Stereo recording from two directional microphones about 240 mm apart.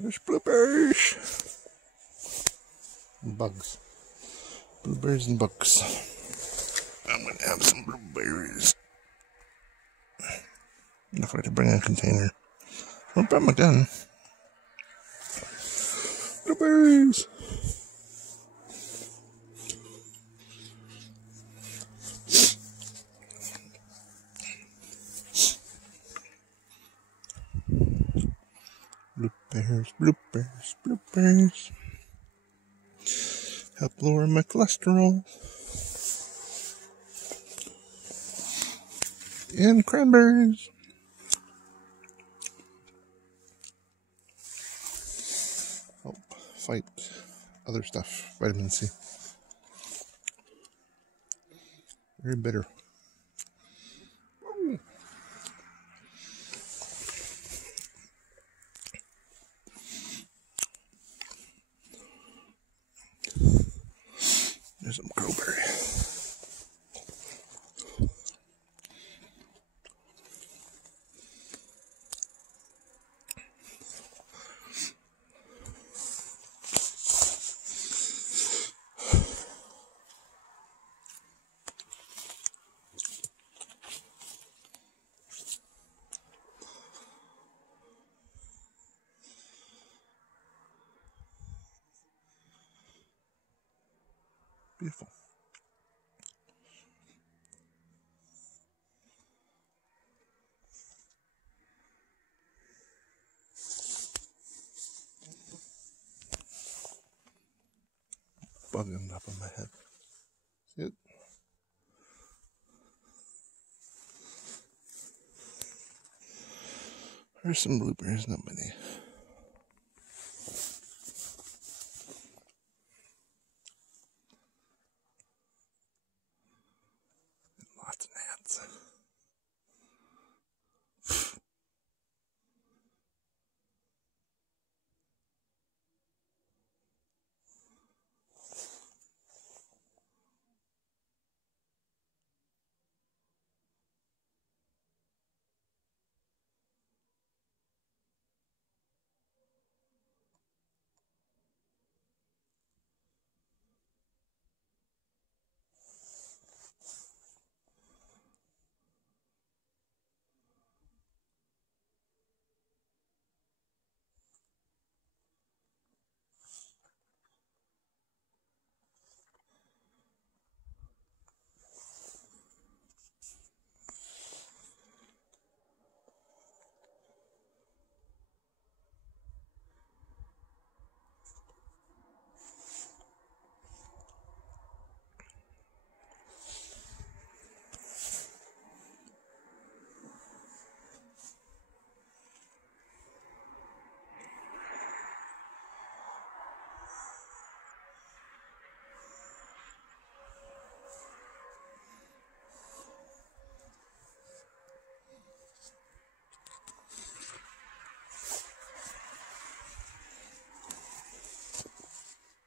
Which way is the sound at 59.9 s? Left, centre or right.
Right.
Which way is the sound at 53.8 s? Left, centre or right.
Right.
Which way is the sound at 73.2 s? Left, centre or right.
Right.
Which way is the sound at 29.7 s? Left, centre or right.
Right.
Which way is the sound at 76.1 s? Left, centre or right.
Left.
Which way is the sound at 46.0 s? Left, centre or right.
Centre.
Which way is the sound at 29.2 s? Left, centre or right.
Right.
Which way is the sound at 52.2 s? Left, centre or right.
Right.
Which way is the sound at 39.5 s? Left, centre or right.
Centre.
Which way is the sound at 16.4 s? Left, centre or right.
Centre.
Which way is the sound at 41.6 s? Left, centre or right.
Left.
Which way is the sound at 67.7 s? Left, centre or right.
Centre.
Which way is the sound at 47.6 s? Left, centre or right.
Right.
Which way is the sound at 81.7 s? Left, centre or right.
Centre.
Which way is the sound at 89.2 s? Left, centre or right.
Centre.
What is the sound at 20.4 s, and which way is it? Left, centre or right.
Mouse, right.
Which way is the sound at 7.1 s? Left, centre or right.
Right.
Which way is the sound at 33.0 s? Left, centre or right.
Right.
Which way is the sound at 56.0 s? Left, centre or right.
Right.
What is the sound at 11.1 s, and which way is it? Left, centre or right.
Speech, right.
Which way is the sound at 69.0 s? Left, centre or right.
Right.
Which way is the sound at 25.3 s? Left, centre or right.
Right.